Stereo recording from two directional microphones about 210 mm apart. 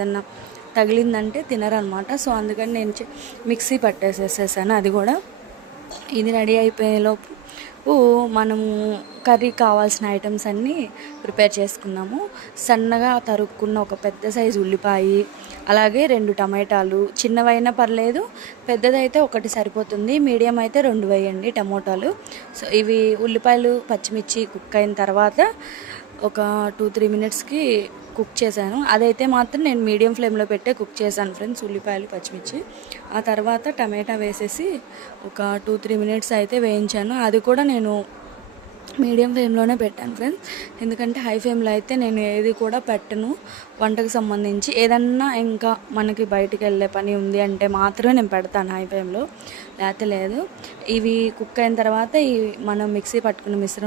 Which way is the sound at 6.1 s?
45° right (ahead or behind).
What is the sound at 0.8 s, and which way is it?
A woman's voice, 45° right (ahead or behind).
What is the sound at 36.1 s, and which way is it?
A woman's voice, 45° right (ahead or behind).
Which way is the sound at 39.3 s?
45° right (ahead or behind).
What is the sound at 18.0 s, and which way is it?
A woman's voice, 40° right (ahead or behind).